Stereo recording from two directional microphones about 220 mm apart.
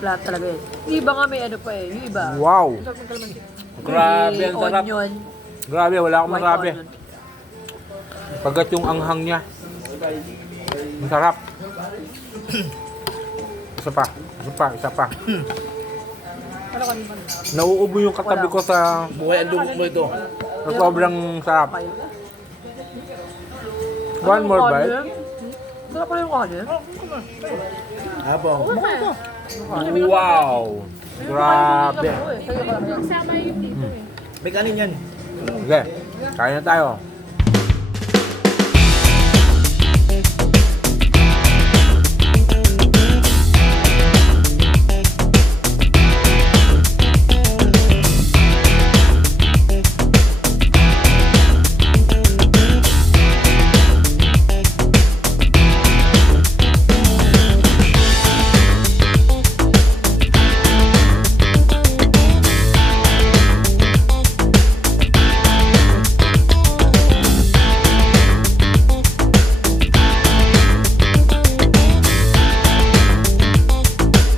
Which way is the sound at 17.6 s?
5° right (ahead or behind).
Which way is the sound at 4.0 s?
Centre (ahead or behind).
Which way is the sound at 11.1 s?
5° right (ahead or behind).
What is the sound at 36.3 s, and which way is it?
Speech, 5° right (ahead or behind).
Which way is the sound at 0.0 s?
10° left (ahead or behind).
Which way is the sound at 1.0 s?
5° left (ahead or behind).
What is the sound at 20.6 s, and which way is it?
Speech, centre (ahead or behind).